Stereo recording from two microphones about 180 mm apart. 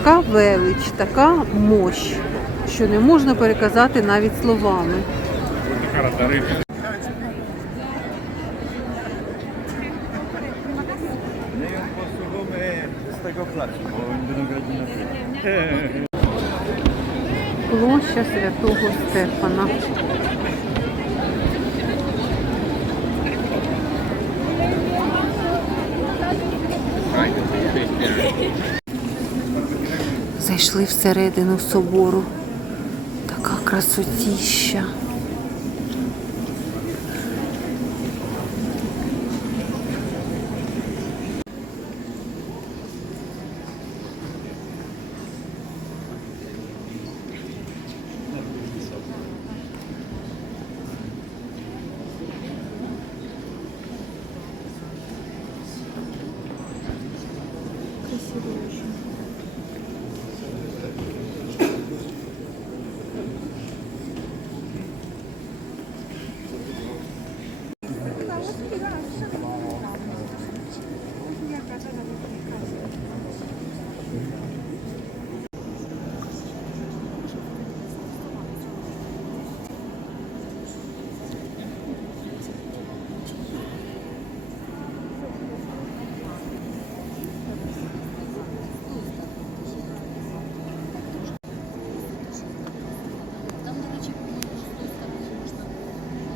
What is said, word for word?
Така велич, така мощь, що не можна переказати навіть словами. Площа Святого Стефана. Зайшли всередину собору. Така красотіща.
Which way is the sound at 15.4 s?
70° right (ahead or behind).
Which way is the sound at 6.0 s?
75° left (ahead or behind).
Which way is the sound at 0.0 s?
Centre (ahead or behind).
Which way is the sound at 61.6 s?
85° left.